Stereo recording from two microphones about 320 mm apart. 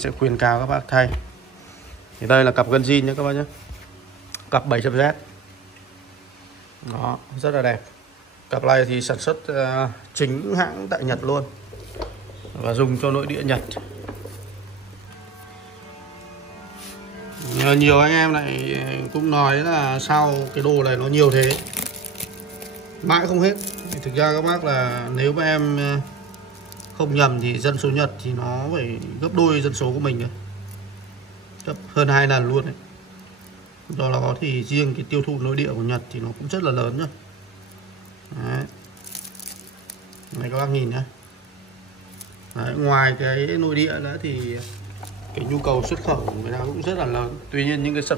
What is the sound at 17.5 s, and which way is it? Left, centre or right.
Speech, centre.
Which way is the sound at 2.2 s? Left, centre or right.
Centre.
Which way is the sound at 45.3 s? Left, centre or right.
Centre.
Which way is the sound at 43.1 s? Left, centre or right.
Right.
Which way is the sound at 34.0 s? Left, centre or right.
Centre.